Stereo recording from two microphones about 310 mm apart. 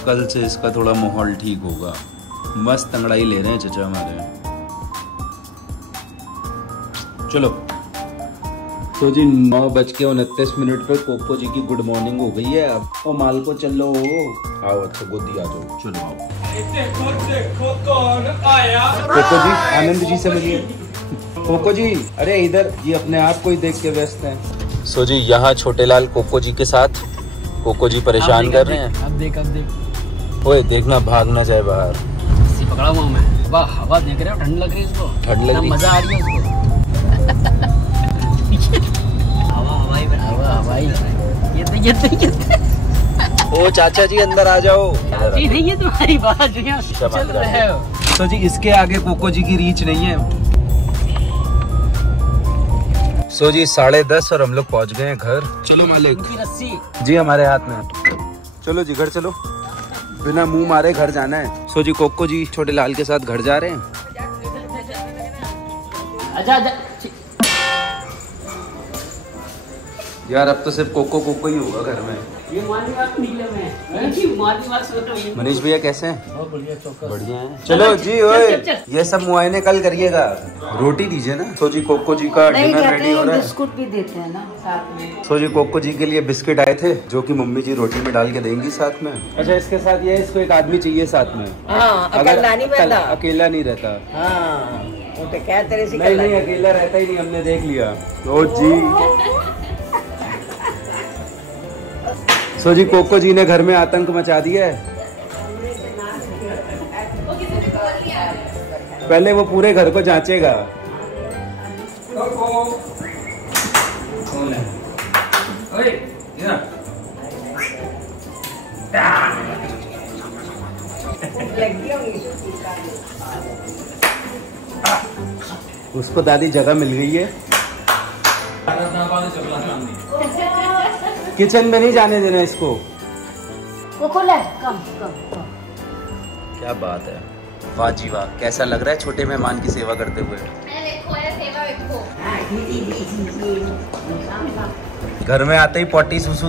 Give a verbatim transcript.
कल से इसका थोड़ा माहौल ठीक होगा। मस्त अंगड़ाई ले रहे हैं चचा हमारे। चलो तो जी नौ बज के उनतीस मिनट पर पोपो जी की गुड मॉर्निंग हो गई है। अब तो माल को चलो आओ, अच्छा गोदी आ जाओ, चलो आओ। देखो देखो कौन आया। पोपो जी आनंद जी से मिलिए। पोपो जी अरे इधर, ये अपने आप को ही देख के व्यस्त हैं। सो जी यहाँ छोटे लाल कोको जी के साथ, कोको जी परेशान कर रहे हैं। अब देख अब देख, ओए देखना भाग ना जाए बाहर। पकड़ा हुआ मैं, वाह हवा देख रहे हो, ठंड लग रही है इसको, ठंड लग रही, मजा आ रही है उसको। हवा हवाई हवा हवाई ये तो ये तो ये ओ चाचा जी अंदर आ जाओ। जी नहीं ये तुम्हारी बात जो यहाँ चल रहे हो। तो जी इसके आगे कोको जी की रीच नहीं है। सो जी साढ़े दस और हम लोग पहुँच गए हैं घर। चलो मालिक रस्सी जी हमारे हाथ में। चलो जी घर चलो, बिना मुंह मारे घर जाना है। सो जी कोको जी छोटे लाल के साथ घर जा रहे हैं। आजा आजा। यार अब तो सिर्फ कोको कोको ही होगा घर में। ये मनीष भैया कैसे हैं? बहुत बढ़िया, चौकस बढ़िया है। चलो जी ओए ये सब मुआयने कल करिएगा। रोटी दीजिए ना। सो जी कोको जी का डिनर रेडी हो रहा है। बिस्कुट भी देते हैं ना साथ में। सो जी कोको जी के लिए बिस्किट आए थे जो कि मम्मी जी रोटी में डाल के देंगी साथ में। अच्छा इसके साथ ये इसको एक आदमी चाहिए साथ में। अकेला नहीं रहता, अकेला नहीं रहता। तो क्या तरह से नहीं नहीं अकेला रहता ही नहीं, हमने देख लिया। ओ जी सो जी कोको जी ने घर में आतंक मचा दिया है। पहले वो पूरे घर को जांचेगा। उसको दादी जगह मिल गई है। किचन में नहीं जाने देना इसको। कोको ले, कम, कम, कम। क्या बात है, वाह जी वाह। कैसा लग रहा है छोटे मेहमान की सेवा करते हुए? देखो ये सेवा देखो। घर में आते ही पॉटी सुसु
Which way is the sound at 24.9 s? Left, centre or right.
Centre.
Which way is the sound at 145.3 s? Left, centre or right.
Centre.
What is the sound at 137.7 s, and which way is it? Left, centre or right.
Speech, centre.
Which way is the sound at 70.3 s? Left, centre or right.
Centre.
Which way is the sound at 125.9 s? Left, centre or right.
Centre.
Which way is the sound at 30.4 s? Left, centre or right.
Centre.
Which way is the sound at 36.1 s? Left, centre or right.
Centre.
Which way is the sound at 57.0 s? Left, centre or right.
Centre.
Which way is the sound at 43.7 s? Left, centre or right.
Left.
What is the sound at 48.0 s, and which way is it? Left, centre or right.
Speech, centre.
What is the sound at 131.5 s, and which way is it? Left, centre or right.
Speech, centre.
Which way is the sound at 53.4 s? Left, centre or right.
Centre.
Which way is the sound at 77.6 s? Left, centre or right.
Centre.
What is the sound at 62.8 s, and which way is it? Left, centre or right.
Speech, centre.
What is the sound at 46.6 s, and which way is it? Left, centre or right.
Speech, left.